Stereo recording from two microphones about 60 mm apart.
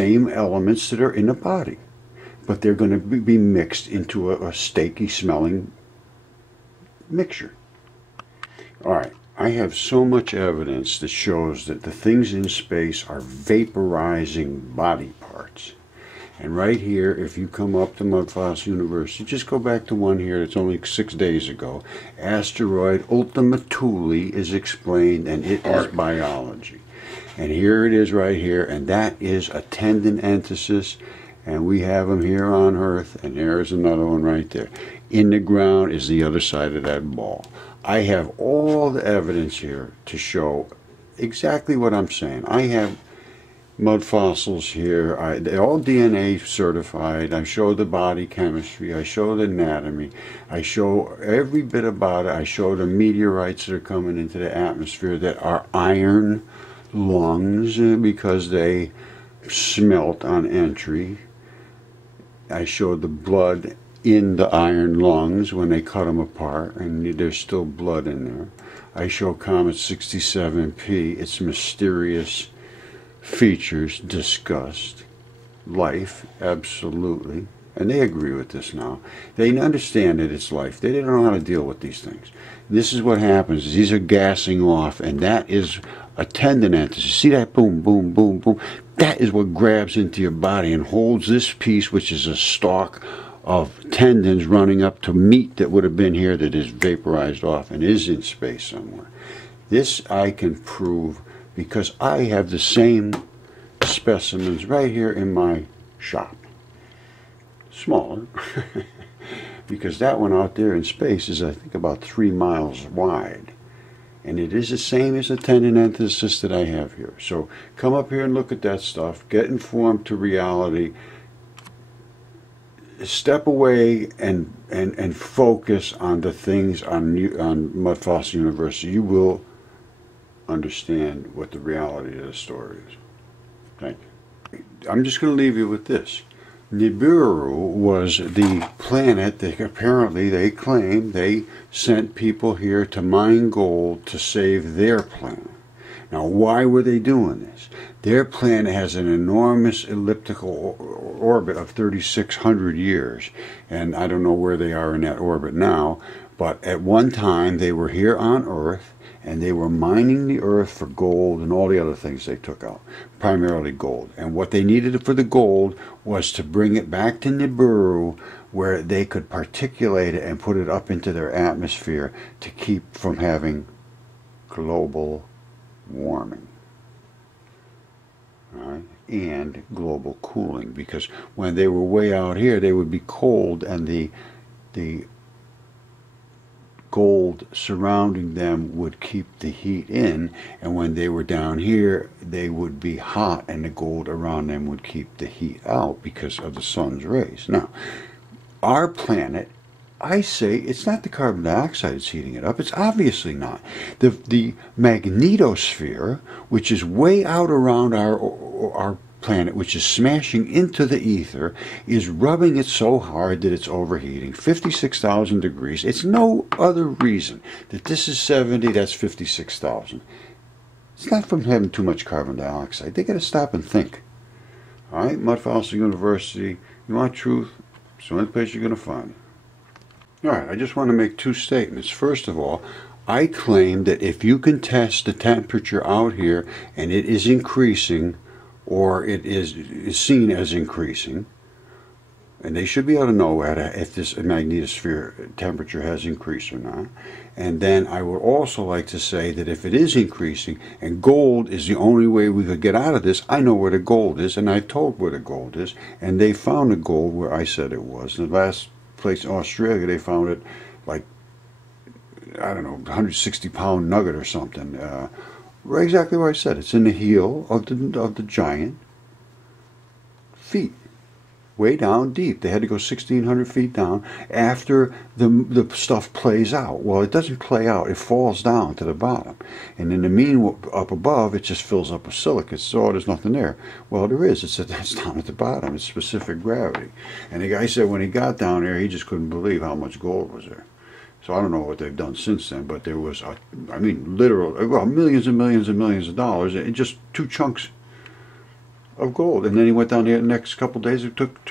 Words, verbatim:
same elements that are in the body, but they're going to be mixed into a, a steaky smelling mixture. All right, I have so much evidence that shows that the things in space are vaporizing body parts. And right here, if you come up to Mudflats University, just go back to one here that's only six days ago. Asteroid Ultima Thule is explained, and it is biology. And here it is right here, and that is a tendon enthesis, and we have them here on Earth, and there's another one right there. In the ground is the other side of that ball. I have all the evidence here to show exactly what I'm saying. I have mud fossils here. I, they're all D N A certified. I show the body chemistry. I show the anatomy. I show every bit about it. I show the meteorites that are coming into the atmosphere that are iron lungs because they smelt on entry. I show the blood in the iron lungs when they cut them apart, and there's still blood in there. I show Comet sixty-seven P, its mysterious features discussed. Life, absolutely. And they agree with this now. They understand that it's life. They didn't know how to deal with these things. This is what happens. These are gassing off, and that is a tendon enthesis. See that? Boom, boom, boom, boom. That is what grabs into your body and holds this piece, which is a stalk of tendons running up to meat that would have been here that is vaporized off and is in space somewhere. This I can prove because I have the same specimens right here in my shop. Smaller, because that one out there in space is, I think, about three miles wide. And it is the same as the tendon enthesis that I have here. So come up here and look at that stuff. Get informed to reality. Step away and, and, and focus on the things on, on Mudflats University. You will understand what the reality of the story is. Thank you. I'm just going to leave you with this. Nibiru was the planet that apparently they claim they sent people here to mine gold to save their planet. Now, why were they doing this? Their planet has an enormous elliptical orbit of thirty-six hundred years, and I don't know where they are in that orbit now, but at one time they were here on Earth, And they were mining the earth for gold and all the other things they took out, primarily gold. And what they needed for the gold was to bring it back to Nibiru, where they could particulate it and put it up into their atmosphere to keep from having global warming. Right? And global cooling, because when they were way out here, they would be cold, and the the gold surrounding them would keep the heat in, and when they were down here, they would be hot, and the gold around them would keep the heat out because of the sun's rays. Now, our planet, I say it's not the carbon dioxide that's heating it up. It's obviously not. The the magnetosphere, which is way out around our our planet, which is smashing into the ether, is rubbing it so hard that it's overheating. fifty-six thousand degrees. It's no other reason that this is seventy, that's fifty-six thousand. It's not from having too much carbon dioxide. They got to stop and think. All right, Mud Fossil University. You want truth? It's the only place you're going to find it. Alright, I just want to make two statements. First of all, I claim that if you can test the temperature out here and it is increasing, or it is, is seen as increasing, and they should be able to know if this magnetosphere temperature has increased or not. And then I would also like to say that if it is increasing, and gold is the only way we could get out of this, I know where the gold is, and I've told where the gold is, and they found the gold where I said it was. The last place in Australia, they found it like, I don't know, one hundred sixty pound nugget or something. Uh, exactly where I said. It's in the heel of the, of the giant feet. Way down deep. They had to go sixteen hundred feet down after the, the stuff plays out. Well, it doesn't play out. It falls down to the bottom. And in the mean up above, it just fills up with silicates. So there's nothing there. Well, there is. It's that's down at the bottom. It's specific gravity. And the guy said when he got down there, he just couldn't believe how much gold was there. So I don't know what they've done since then, but there was, a, I mean, literal, well, millions and millions and millions of dollars in just two chunks of gold. And then he went down there the next couple of days. It took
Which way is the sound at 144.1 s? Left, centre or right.
Centre.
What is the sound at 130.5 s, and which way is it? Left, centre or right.
Speech, centre.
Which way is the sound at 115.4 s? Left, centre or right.
Centre.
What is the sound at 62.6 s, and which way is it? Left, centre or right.
Speech, centre.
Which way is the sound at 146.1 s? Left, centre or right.
Centre.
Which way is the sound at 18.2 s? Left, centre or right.
Centre.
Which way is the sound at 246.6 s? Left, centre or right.
Right.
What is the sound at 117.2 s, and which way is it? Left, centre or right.
Speech, centre.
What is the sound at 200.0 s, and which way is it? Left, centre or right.
Speech, centre.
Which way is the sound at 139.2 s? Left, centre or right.
Centre.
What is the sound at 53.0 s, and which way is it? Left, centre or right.
Speech, right.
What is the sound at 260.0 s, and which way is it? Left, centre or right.
Speech, right.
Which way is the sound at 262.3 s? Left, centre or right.
Right.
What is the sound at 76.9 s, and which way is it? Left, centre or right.
Speech, right.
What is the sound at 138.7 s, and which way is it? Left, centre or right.
Speech, centre.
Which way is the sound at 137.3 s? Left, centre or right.
Right.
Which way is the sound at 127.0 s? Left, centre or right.
Right.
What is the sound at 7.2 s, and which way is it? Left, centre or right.
Speech, centre.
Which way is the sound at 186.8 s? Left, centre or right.
Centre.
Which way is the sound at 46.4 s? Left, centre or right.
Centre.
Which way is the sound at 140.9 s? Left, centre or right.
Centre.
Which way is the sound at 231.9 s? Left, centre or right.
Centre.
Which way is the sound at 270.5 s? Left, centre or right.
Right.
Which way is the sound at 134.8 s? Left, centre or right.
Centre.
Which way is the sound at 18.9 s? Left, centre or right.
Right.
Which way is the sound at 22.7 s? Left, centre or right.
Right.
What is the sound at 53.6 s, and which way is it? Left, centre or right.
Speech, centre.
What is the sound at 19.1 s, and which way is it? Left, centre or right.
Speech, centre.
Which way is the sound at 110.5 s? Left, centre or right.
Right.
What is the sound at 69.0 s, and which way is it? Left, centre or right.
Speech, centre.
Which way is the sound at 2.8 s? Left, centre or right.
Centre.